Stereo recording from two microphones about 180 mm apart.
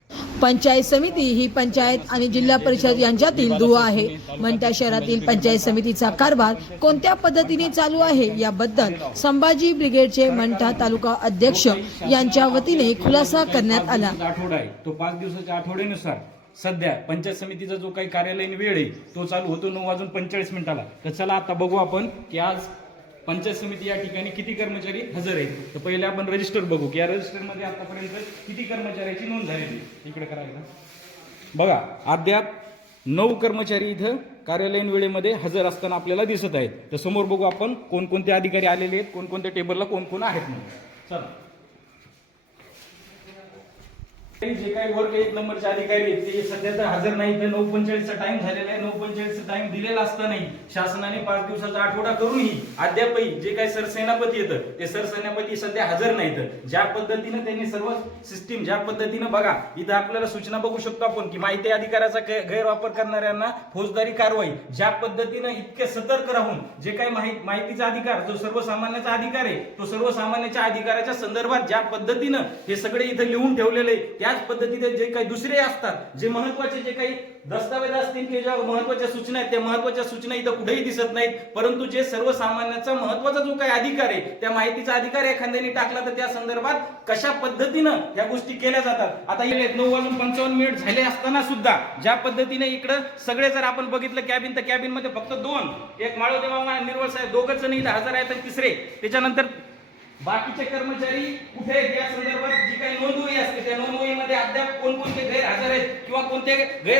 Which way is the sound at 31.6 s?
40° left (ahead or behind).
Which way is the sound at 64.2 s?
25° right (ahead or behind).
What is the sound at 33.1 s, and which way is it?
A man's voice, 25° left (ahead or behind).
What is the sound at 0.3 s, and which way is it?
A woman's voice, 25° left (ahead or behind).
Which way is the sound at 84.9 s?
10° left (ahead or behind).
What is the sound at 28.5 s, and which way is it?
Speech, 75° left (ahead or behind).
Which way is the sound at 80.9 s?
Centre (ahead or behind).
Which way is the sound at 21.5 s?
20° left (ahead or behind).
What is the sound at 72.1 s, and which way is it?
A man's voice, centre (ahead or behind).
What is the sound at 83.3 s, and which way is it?
A man's voice, centre (ahead or behind).